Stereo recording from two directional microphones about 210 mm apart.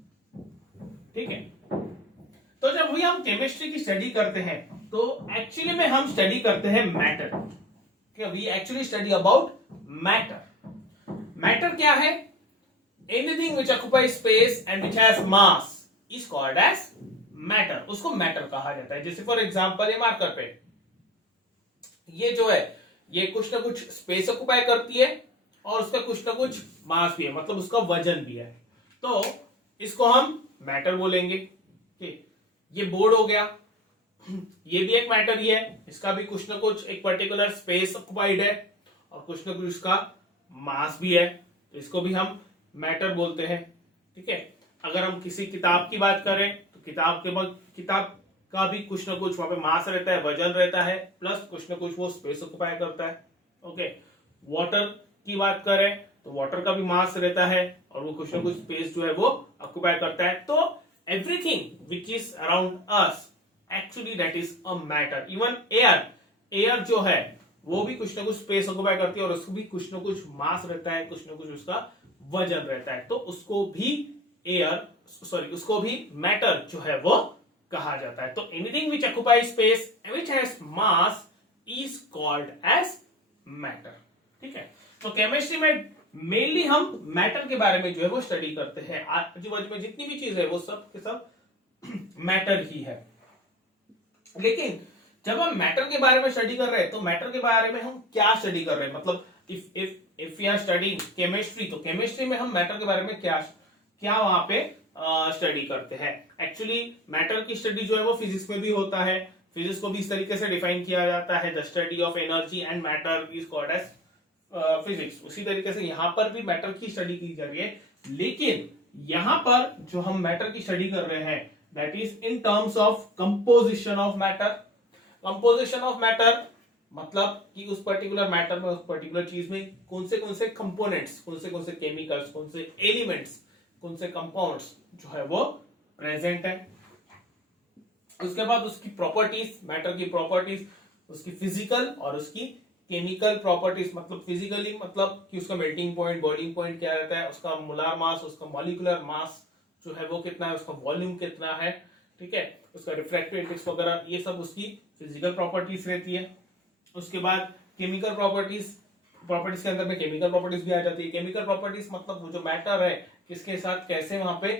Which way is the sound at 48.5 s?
15° left (ahead or behind).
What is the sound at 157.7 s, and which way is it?
Speech, 15° left (ahead or behind).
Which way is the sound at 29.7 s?
20° left (ahead or behind).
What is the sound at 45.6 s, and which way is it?
Speech, 15° left (ahead or behind).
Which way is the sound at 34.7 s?
20° left (ahead or behind).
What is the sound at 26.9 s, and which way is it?
Speech, 20° left (ahead or behind).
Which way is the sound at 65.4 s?
20° left (ahead or behind).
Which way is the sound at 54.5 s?
15° left (ahead or behind).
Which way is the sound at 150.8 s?
20° left (ahead or behind).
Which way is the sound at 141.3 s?
20° left (ahead or behind).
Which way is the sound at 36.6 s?
20° left (ahead or behind).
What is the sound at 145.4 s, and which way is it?
Speech, 20° left (ahead or behind).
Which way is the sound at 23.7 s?
20° left (ahead or behind).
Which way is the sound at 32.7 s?
20° left (ahead or behind).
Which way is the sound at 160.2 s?
20° left (ahead or behind).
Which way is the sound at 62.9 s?
15° left (ahead or behind).